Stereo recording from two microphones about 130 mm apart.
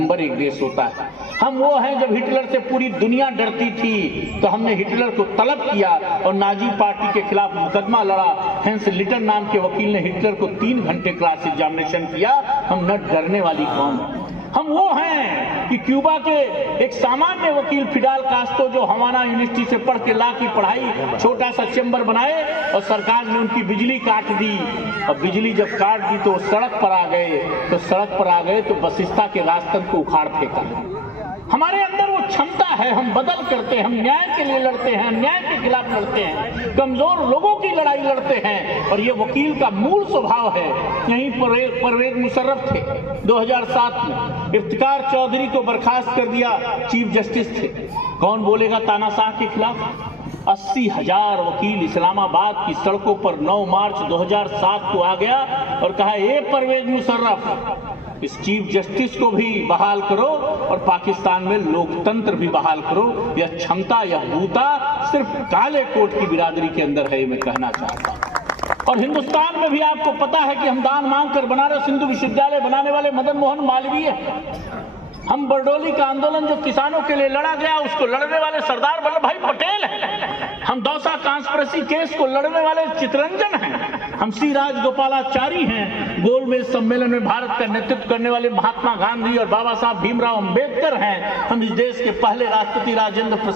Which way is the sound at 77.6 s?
10° left (ahead or behind).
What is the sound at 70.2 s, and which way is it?
A man's voice, 55° right (ahead or behind).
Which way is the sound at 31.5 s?
45° right (ahead or behind).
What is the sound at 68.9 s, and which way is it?
A man's voice, 50° right (ahead or behind).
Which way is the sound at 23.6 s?
45° right (ahead or behind).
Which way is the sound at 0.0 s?
50° right (ahead or behind).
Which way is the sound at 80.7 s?
5° right (ahead or behind).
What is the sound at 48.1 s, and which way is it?
A man's voice, 45° right (ahead or behind).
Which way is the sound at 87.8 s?
15° right (ahead or behind).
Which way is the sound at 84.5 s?
Centre (ahead or behind).